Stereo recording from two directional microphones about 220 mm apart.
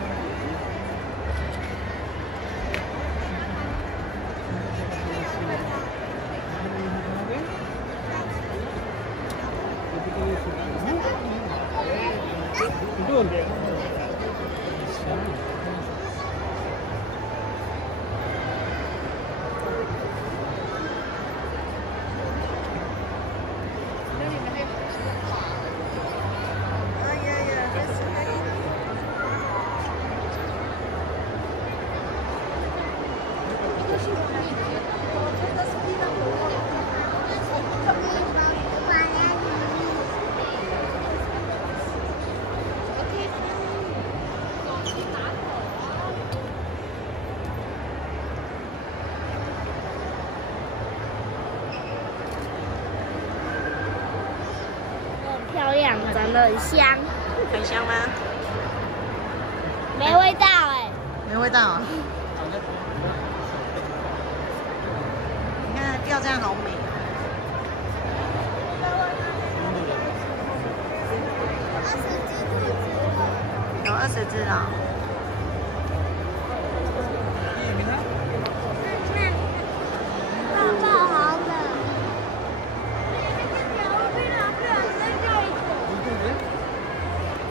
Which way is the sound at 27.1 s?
40° left (ahead or behind).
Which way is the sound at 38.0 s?
40° left (ahead or behind).